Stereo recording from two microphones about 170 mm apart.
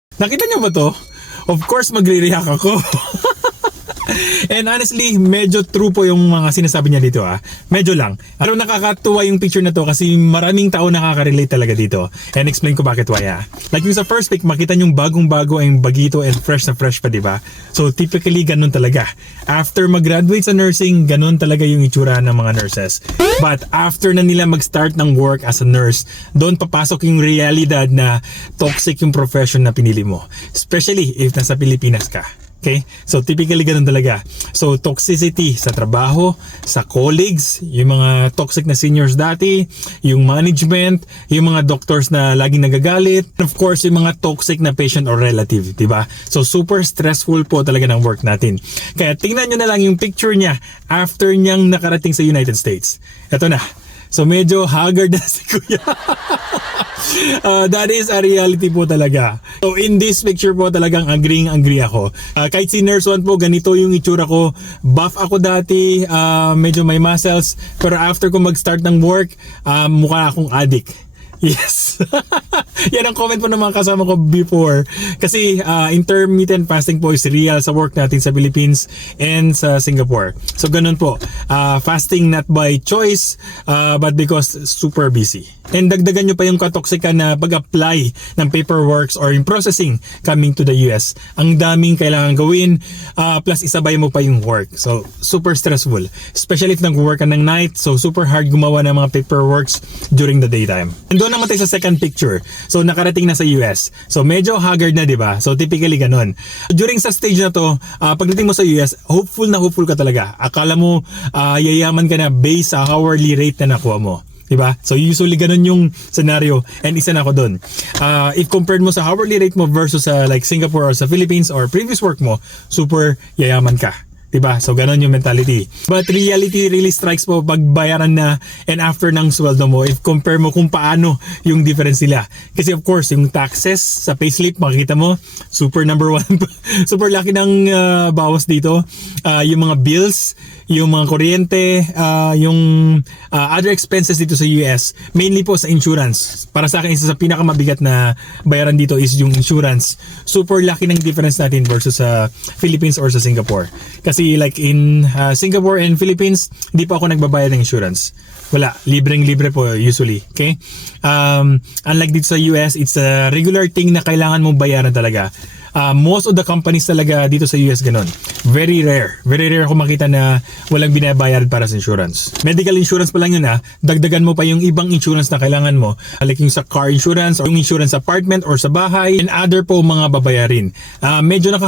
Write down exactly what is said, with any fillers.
Nakita niyo ba to? Of course magre-react ako. And honestly, medyo true po yung mga sinasabi niya dito ah. Medyo lang. Pero nakakatuwa yung picture na to kasi maraming tao nakaka-relate talaga dito. And explain ko bakit why ah. Like yung sa first pic, makita yung bagong-bago ang bagito and fresh na fresh pa, diba? So typically ganun talaga. After mag-graduate sa nursing, ganun talaga yung itsura ng mga nurses. But after na nila mag-start ng work as a nurse, doon papasok yung realidad na toxic yung profession na pinili mo. Especially if nasa Pilipinas ka. Okay? So typically ganun talaga. So toxicity sa trabaho, sa colleagues, yung mga toxic na seniors dati, yung management, yung mga doctors na laging nagagalit, and of course yung mga toxic na patient or relative, diba? So super stressful po talaga ng work natin. Kaya tingnan nyo na lang yung picture niya after niyang nakarating sa United States. Ito na. So medyo haggard na si Kuya. uh, that is a reality po talaga. So in this picture po talagang agreeing agree ako. Uh, kahit si Nurse One po, ganito yung itsura ko. Buff ako dati, uh, medyo may muscles. Pero after ko mag-start ng work, uh, mukha akong addict. Yes. Yan ang comment po ng mga kasama ko before. Kasi uh, intermittent fasting po is real sa work natin sa Philippines and sa Singapore. So ganun po. Uh, fasting not by choice uh, but because super busy. And dagdagan nyo pa yung katoksikan na pag-apply ng paperworks or yung processing coming to the U S. Ang daming kailangan gawin uh, plus isabay mo pa yung work. So super stressful. Especially if nag-work ka ng night. So super hard gumawa ng mga paperworks during the daytime. And doon naman tayo sa second picture. So nakarating na sa U S. So medyo haggard na, diba? So typically ganun. During sa stage na to, uh, pagdating mo sa U S, hopeful na hopeful ka talaga. Akala mo uh, yayaman ka na based sa hourly rate na nakuha mo. Diba? So usually ganun yung scenario and isa na ako dun. Uh, if compared mo sa hourly rate mo versus sa uh, like Singapore or sa Philippines or previous work mo, super yayaman ka. Diba? So ganun yung mentality. But reality really strikes po pag bayaran na and after ng sweldo mo, if compare mo kung paano yung difference nila. Kasi of course, yung taxes sa payslip, makikita mo, super number one. Super laki ng uh, bawas dito. Uh, yung mga bills, yung mga kuryente, uh, yung uh, other expenses dito sa U S, mainly po sa insurance. Para sa akin, isa sa pinakamabigat na bayaran dito is yung insurance. Super laki ng difference natin versus sa uh, Philippines or sa Singapore. Kasi like in uh, Singapore and Philippines, hindi pa ako nagbabayad ng insurance. Wala, libreng-libre po usually. Okay? Um, unlike dito sa U S, it's a regular thing na kailangan mong bayaran talaga. Uh, most of the companies talaga dito sa U S ganun. Very rare. Very rare ako makita na walang binabayad para sa insurance. Medical insurance pa lang yun ha. Dagdagan mo pa yung ibang insurance na kailangan mo. Like yung sa car insurance or yung insurance sa apartment or sa bahay and other po mga babayarin. Uh, medyo naka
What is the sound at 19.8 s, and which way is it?
Speech, 40° left (ahead or behind).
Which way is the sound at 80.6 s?
40° left (ahead or behind).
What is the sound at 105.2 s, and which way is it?
Speech, 40° left (ahead or behind).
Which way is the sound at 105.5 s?
20° left (ahead or behind).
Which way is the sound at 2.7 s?
40° left (ahead or behind).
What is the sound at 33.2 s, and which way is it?
Speech, 20° left (ahead or behind).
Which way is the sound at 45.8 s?
25° left (ahead or behind).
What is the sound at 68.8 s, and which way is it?
Speech, 20° left (ahead or behind).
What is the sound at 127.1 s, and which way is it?
Speech, 45° left (ahead or behind).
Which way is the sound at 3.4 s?
20° left (ahead or behind).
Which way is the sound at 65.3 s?
25° left (ahead or behind).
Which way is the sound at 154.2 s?
25° left (ahead or behind).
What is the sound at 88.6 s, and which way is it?
Speech, 40° left (ahead or behind).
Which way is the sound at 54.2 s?
20° left (ahead or behind).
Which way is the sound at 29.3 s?
20° left (ahead or behind).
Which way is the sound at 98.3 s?
25° left (ahead or behind).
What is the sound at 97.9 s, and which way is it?
Speech, 45° left (ahead or behind).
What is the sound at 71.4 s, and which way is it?
Speech, 20° left (ahead or behind).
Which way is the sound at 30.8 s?
20° left (ahead or behind).